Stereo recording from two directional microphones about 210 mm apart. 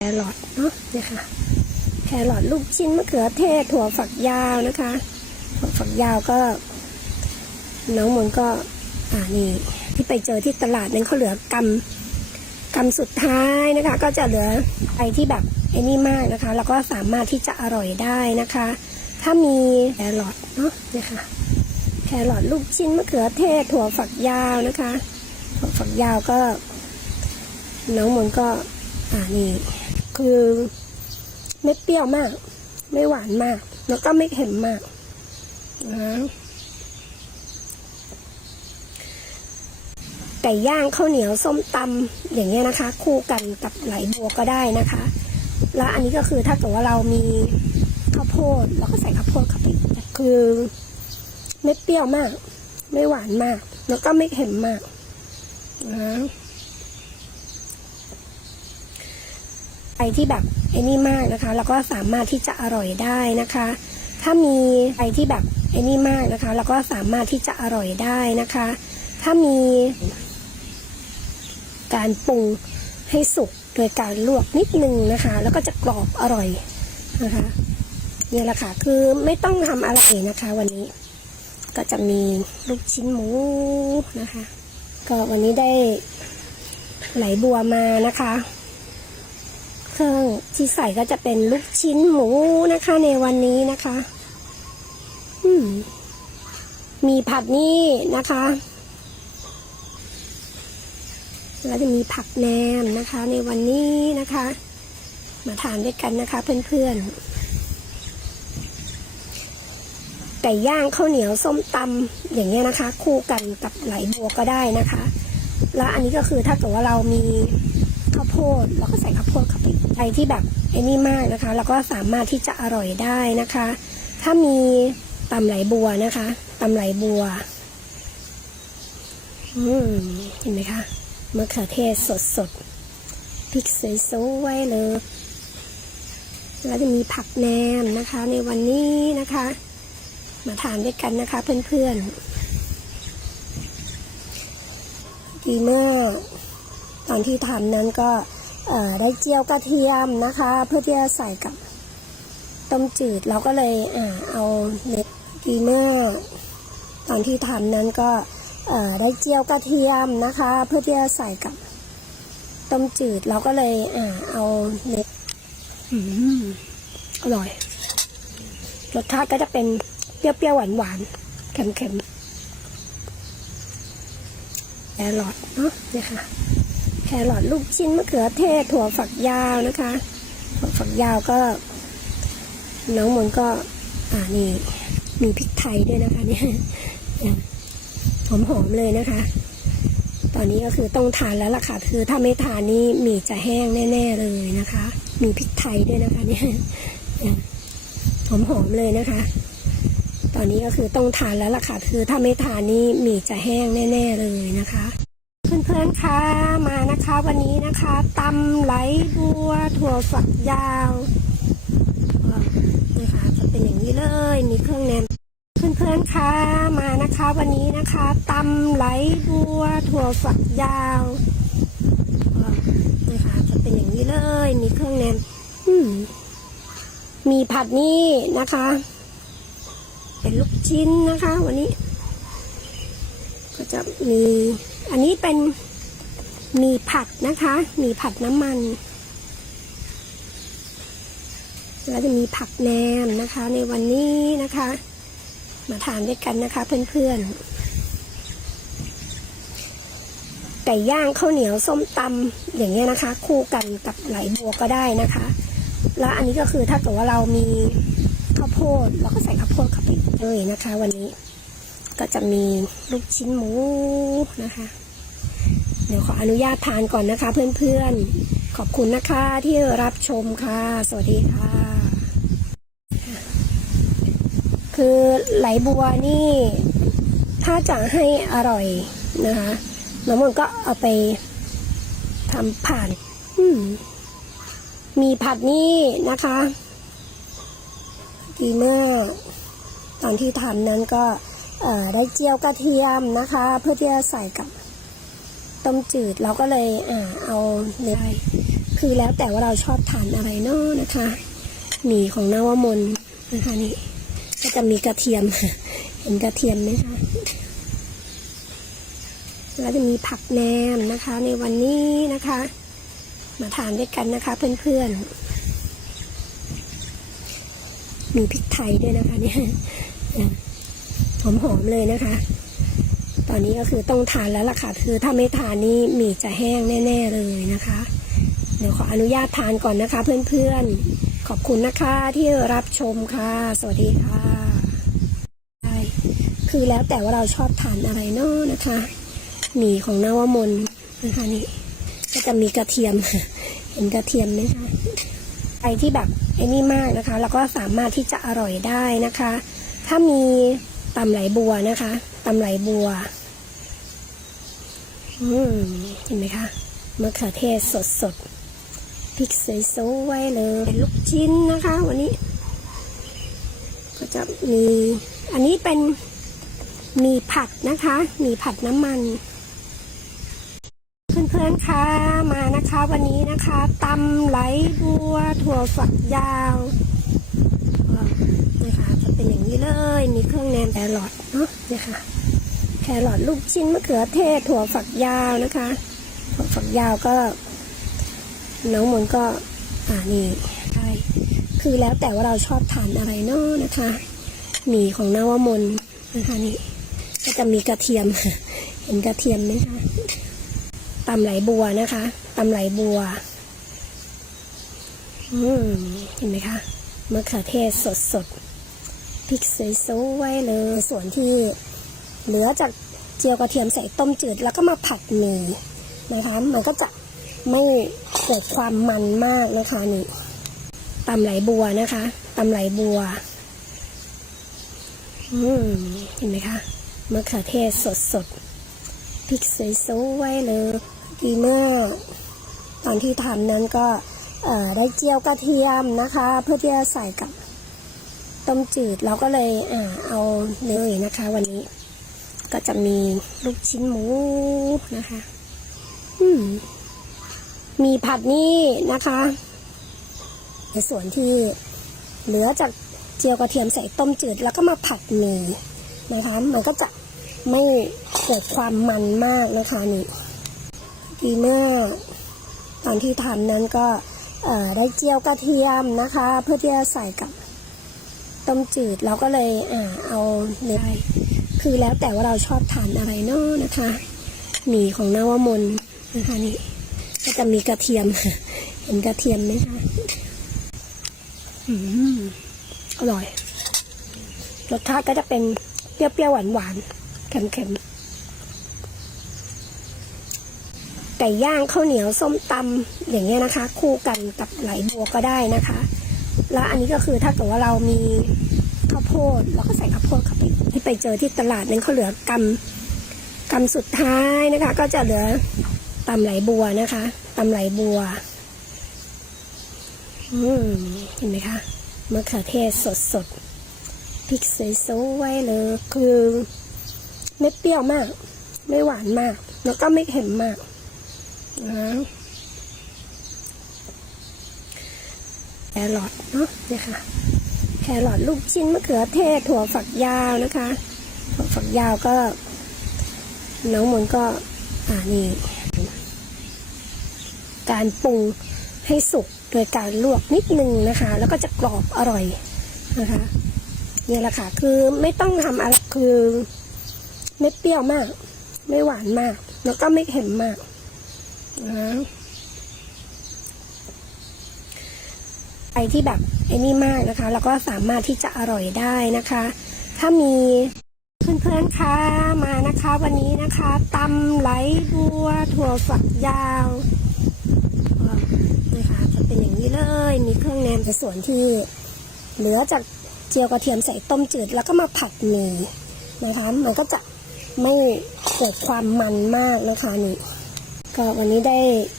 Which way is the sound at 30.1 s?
15° left (ahead or behind).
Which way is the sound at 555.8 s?
5° left (ahead or behind).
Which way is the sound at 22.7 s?
10° right (ahead or behind).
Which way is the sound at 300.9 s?
15° left (ahead or behind).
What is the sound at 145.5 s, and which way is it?
Speech, 15° left (ahead or behind).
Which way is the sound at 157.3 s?
15° left (ahead or behind).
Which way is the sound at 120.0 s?
5° left (ahead or behind).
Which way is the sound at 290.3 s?
15° left (ahead or behind).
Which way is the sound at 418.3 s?
15° left (ahead or behind).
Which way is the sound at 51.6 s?
15° left (ahead or behind).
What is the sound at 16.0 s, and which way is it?
Speech, 10° left (ahead or behind).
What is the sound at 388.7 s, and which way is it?
Speech, 5° left (ahead or behind).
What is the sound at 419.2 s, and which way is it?
A woman's voice, 20° left (ahead or behind).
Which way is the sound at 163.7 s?
15° left (ahead or behind).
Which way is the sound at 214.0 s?
5° left (ahead or behind).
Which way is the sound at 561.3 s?
Centre (ahead or behind).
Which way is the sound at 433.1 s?
15° left (ahead or behind).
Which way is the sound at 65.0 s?
5° left (ahead or behind).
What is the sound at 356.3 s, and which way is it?
A woman's voice, 5° left (ahead or behind).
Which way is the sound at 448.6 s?
15° left (ahead or behind).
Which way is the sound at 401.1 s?
Centre (ahead or behind).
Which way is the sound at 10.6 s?
5° left (ahead or behind).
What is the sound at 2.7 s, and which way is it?
Speech, 10° left (ahead or behind).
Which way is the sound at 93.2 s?
15° left (ahead or behind).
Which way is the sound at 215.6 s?
Centre (ahead or behind).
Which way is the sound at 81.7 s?
Centre (ahead or behind).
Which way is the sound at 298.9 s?
20° left (ahead or behind).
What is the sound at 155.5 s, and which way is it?
Speech, 15° left (ahead or behind).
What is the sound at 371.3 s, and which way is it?
A woman's voice, centre (ahead or behind).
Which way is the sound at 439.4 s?
20° left (ahead or behind).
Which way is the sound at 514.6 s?
10° left (ahead or behind).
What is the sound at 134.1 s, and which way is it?
Speech, 10° left (ahead or behind).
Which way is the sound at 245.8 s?
Centre (ahead or behind).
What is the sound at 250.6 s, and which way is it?
Speech, 10° left (ahead or behind).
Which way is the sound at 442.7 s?
Centre (ahead or behind).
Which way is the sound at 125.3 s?
5° left (ahead or behind).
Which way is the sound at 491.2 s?
5° left (ahead or behind).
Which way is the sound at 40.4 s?
10° left (ahead or behind).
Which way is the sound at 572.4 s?
15° left (ahead or behind).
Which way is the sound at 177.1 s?
Centre (ahead or behind).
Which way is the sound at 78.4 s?
10° left (ahead or behind).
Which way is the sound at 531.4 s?
Centre (ahead or behind).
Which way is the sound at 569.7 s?
5° left (ahead or behind).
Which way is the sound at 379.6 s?
5° left (ahead or behind).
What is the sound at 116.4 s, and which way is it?
Speech, 5° left (ahead or behind).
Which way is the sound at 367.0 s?
Centre (ahead or behind).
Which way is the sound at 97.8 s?
10° left (ahead or behind).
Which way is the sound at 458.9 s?
15° left (ahead or behind).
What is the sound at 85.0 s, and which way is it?
Speech, 20° left (ahead or behind).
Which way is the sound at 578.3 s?
20° left (ahead or behind).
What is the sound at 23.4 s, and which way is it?
Speech, 10° left (ahead or behind).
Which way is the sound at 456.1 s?
20° left (ahead or behind).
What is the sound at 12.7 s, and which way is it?
Speech, 5° left (ahead or behind).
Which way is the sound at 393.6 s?
15° left (ahead or behind).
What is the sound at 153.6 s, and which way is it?
Speech, 15° left (ahead or behind).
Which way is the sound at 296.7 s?
15° left (ahead or behind).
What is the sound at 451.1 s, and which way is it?
Speech, 15° left (ahead or behind).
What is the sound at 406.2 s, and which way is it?
A woman's voice, centre (ahead or behind).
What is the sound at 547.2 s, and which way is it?
A woman's voice, 15° left (ahead or behind).